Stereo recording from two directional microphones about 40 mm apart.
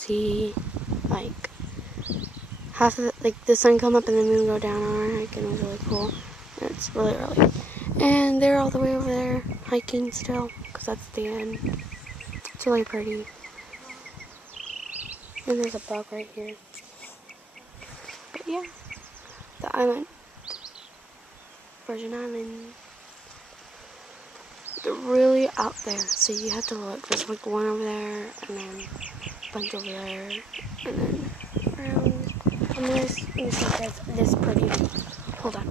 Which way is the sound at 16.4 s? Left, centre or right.
Right.